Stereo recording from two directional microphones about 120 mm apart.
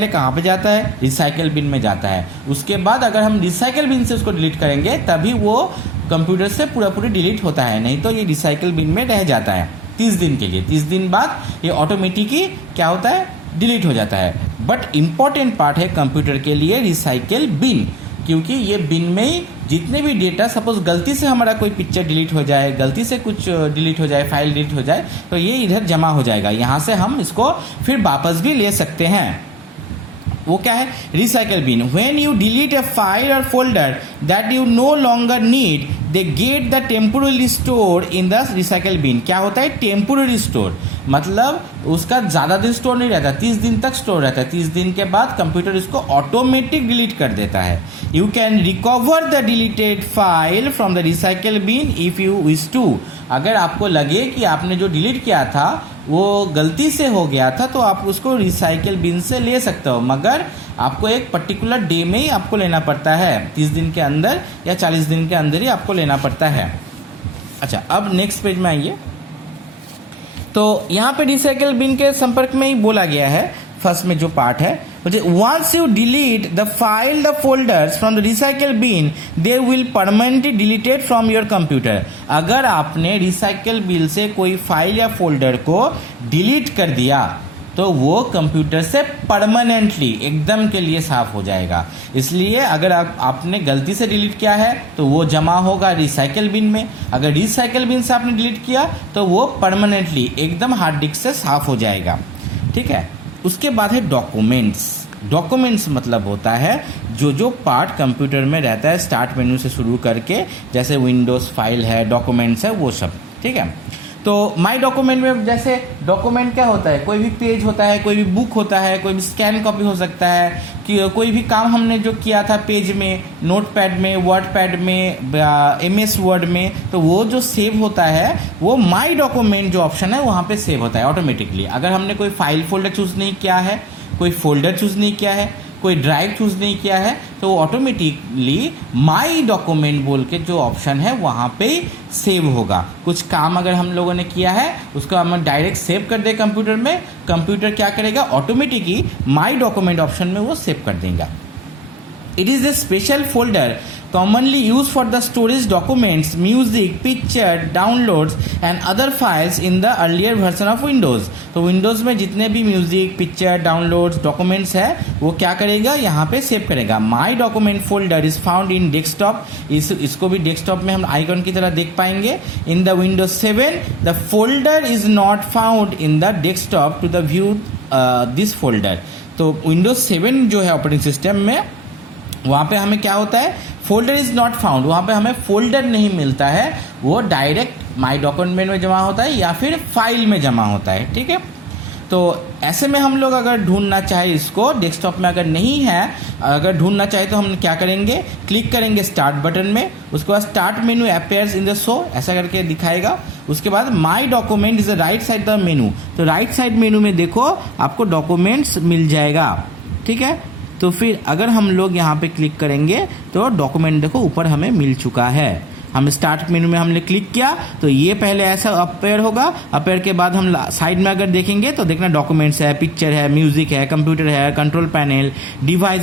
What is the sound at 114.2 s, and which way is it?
Speech, 15° right (ahead or behind).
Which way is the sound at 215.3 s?
15° right (ahead or behind).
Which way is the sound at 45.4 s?
25° right (ahead or behind).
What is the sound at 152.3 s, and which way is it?
A woman's voice, 25° right (ahead or behind).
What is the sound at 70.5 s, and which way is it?
A man's voice, 10° right (ahead or behind).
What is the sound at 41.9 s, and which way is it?
Speech, 25° right (ahead or behind).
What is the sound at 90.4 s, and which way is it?
A man's voice, 20° right (ahead or behind).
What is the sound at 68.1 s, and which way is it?
A man's voice, 20° right (ahead or behind).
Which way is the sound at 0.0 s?
35° right (ahead or behind).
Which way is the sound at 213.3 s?
20° right (ahead or behind).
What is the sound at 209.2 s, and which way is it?
Speech, 40° right (ahead or behind).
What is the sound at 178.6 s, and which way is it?
Speech, 35° right (ahead or behind).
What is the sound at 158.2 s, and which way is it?
Speech, 25° right (ahead or behind).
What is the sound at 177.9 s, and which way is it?
Speech, 25° right (ahead or behind).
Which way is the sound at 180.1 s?
45° right (ahead or behind).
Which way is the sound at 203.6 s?
25° right (ahead or behind).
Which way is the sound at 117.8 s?
25° right (ahead or behind).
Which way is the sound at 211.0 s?
20° right (ahead or behind).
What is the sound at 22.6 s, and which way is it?
Speech, 25° right (ahead or behind).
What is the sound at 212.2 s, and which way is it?
Speech, 40° right (ahead or behind).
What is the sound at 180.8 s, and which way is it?
Speech, 40° right (ahead or behind).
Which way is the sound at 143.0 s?
20° right (ahead or behind).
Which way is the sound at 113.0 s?
30° right (ahead or behind).